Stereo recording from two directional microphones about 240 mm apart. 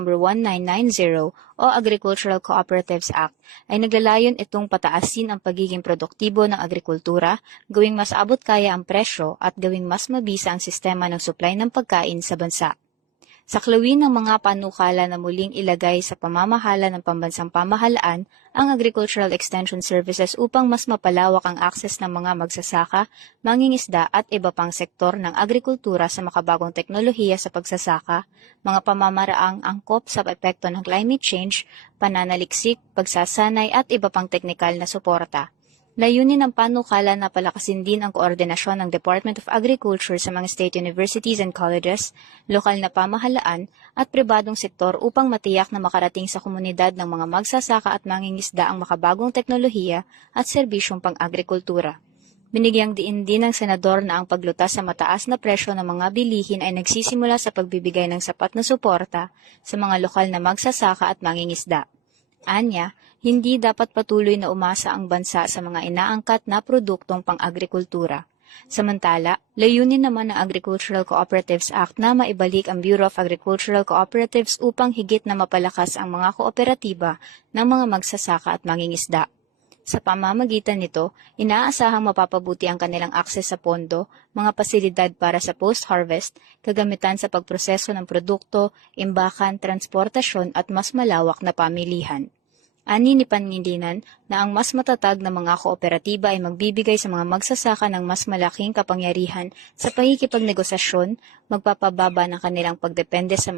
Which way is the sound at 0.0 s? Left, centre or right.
Right.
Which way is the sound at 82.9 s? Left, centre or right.
Right.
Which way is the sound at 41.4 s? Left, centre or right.
Right.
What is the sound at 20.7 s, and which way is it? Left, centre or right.
A woman's voice, right.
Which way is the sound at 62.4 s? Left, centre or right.
Right.